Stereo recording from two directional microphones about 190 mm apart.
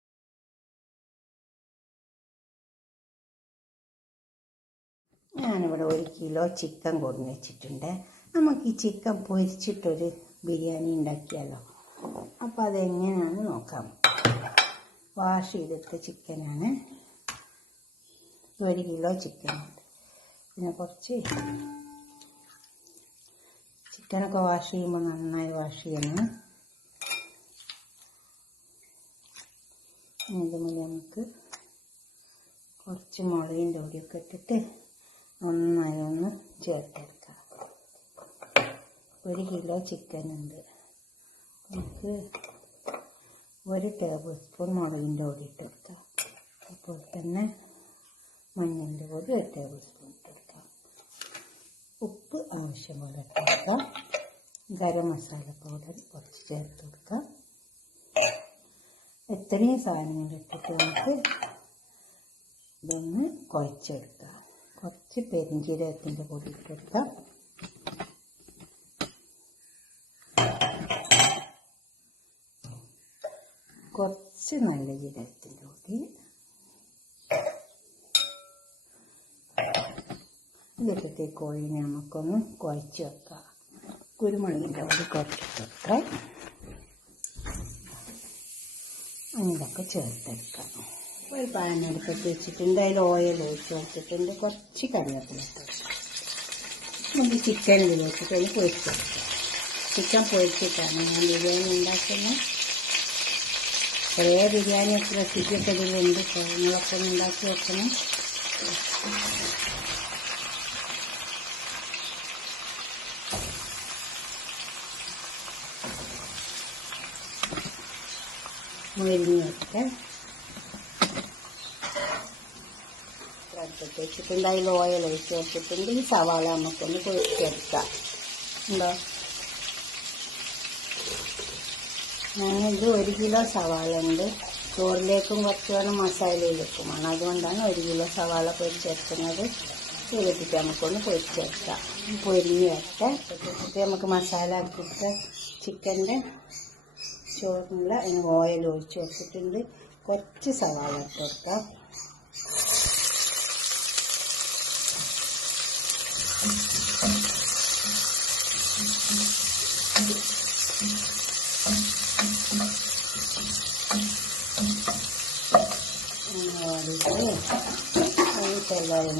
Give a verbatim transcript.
ഞാനിവിടെ ഒരു kilo chicken കൊണ്ടു വെച്ചിട്ടുണ്ട്. നമുക്ക് ഈ ചിക്കൻ പൊരിച്ചിട്ടൊരു ബിരിയാണി ഉണ്ടാക്കിയാലോ? അപ്പോൾ അതെങ്ങനെയാണെന്ന് നോക്കാം. വാഷ് ചെയ്തെടുത്ത ചിക്കനാണ്. ഒരു കിലോ ചിക്കനുണ്ട്. പിന്നെ കുറച്ച് ചിക്കനൊക്കെ വാഷ് ചെയ്യുമ്പോൾ നന്നായി വാഷ് ചെയ്യണം. ഇതുപോലെ നമുക്ക് കുറച്ച് മുളകിൻ്റെ പൊടിയൊക്കെ ഇട്ടിട്ട് നന്നായി ഒന്ന് ചേർത്തെടുക്കാം. ഒരു കിലോ ചിക്കനുണ്ട്. നമുക്ക് ഒരു ടേബിൾ സ്പൂൺ മുളകിൻ്റെ പൊടി ഇട്ടെടുക്കാം. അപ്പോൾ തന്നെ മഞ്ഞളിൻ്റെ പൊടി ഒരു ടേബിൾ സ്പൂൺ ഇട്ടെടുക്കാം. ഉപ്പ് ആവശ്യം പോലെ ഇട്ടെടുക്കാം. ഗരം മസാല പൗഡർ കുറച്ച് ചേർത്ത് കൊടുക്കാം. ഇത്രയും സാധനങ്ങൾ ഇട്ടിട്ട് നമുക്ക് ഇതൊന്ന് കുഴച്ചെടുക്കാം. കുറച്ച് പെരിഞ്ചീരകത്തിൻ്റെ പൊടി ഇട്ടെടുക്കാം. കുറച്ച് നല്ല ജീരകത്തിൻ്റെ പൊടി. ഇതിട്ടിട്ട് കോഴിനെ നമുക്കൊന്ന് കുഴച്ച് വെക്കാം. കുരുമുളകിൻ്റെ പൊടി കുറച്ചിട്ട് വെക്കാം. അങ്ങനെയൊക്കെ ചേർത്തെടുക്കാം. ഒരു പാൻ എടുത്തിട്ട് വെച്ചിട്ടുണ്ട്. അതിൽ ഓയിൽ ഒഴിച്ച് വെച്ചിട്ടുണ്ട്. കുറച്ച് കറിവേപ്പില നമുക്ക് ചിക്കൻ ഇതിൽ വെച്ചിട്ട് അതിന് പൊരിച്ചെടുക്കാം. ചിക്കൻ പൊരിച്ചിട്ടാണ് ഞാൻ ബിരിയാണി ഉണ്ടാക്കുന്നത്. കുറേ ബിരിയാണിയൊക്കെ റെസിപ്പിയൊക്കെ ഇതിലുണ്ട്. നിങ്ങളൊക്കെ ഉണ്ടാക്കി വെക്കണം. മൊരിഞ്ഞ് വെച്ചിട്ട് അടുപ്പത്ത് വെച്ചിട്ടുണ്ട്. അതിൽ ഓയിൽ ഒഴിച്ച് വെച്ചിട്ടുണ്ട്. ഈ സവാള നമുക്കൊന്ന് പൊരിച്ചെടുക്കാം. ഉണ്ടോ? ഞാനിത് ഒരു കിലോ സവാള ഉണ്ട്. ചോറിലേക്കും കുറച്ച് വേണം, മസാലയിലേക്കുമാണ്. അതുകൊണ്ടാണ് ഒരു കിലോ സവാള പൊരിച്ചെടുക്കുന്നത്. ഇതിട്ടിട്ട് നമുക്കൊന്ന് പൊരിച്ചെടുക്കാം. പൊരിഞ്ഞ് വെക്കാം. പൊരിച്ചിട്ട് നമുക്ക് മസാല ആക്കിയിട്ട് ചിക്കൻ്റെ ചോറിനുള്ള അതിന് ഓയിൽ ഒഴിച്ച് വെച്ചിട്ടുണ്ട്. കുറച്ച് സവാള ഇട്ട് കൊടുക്കാം. വാടിയിട്ട്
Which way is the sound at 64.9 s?
20° left (ahead or behind).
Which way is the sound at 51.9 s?
30° left (ahead or behind).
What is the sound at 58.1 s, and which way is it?
Burping, 35° left (ahead or behind).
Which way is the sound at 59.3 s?
30° left (ahead or behind).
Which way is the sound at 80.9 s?
20° left (ahead or behind).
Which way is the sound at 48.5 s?
20° left (ahead or behind).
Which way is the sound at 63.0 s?
30° left (ahead or behind).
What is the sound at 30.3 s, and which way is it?
A woman's voice, 25° left (ahead or behind).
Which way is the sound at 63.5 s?
30° left (ahead or behind).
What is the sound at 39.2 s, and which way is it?
A woman's voice, 30° left (ahead or behind).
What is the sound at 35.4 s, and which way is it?
A woman's voice, 25° left (ahead or behind).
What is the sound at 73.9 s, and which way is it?
A woman's voice, 25° left (ahead or behind).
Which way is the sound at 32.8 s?
30° left (ahead or behind).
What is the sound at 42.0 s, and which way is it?
A woman's voice, 25° left (ahead or behind).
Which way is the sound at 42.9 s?
30° left (ahead or behind).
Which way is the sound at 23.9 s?
25° left (ahead or behind).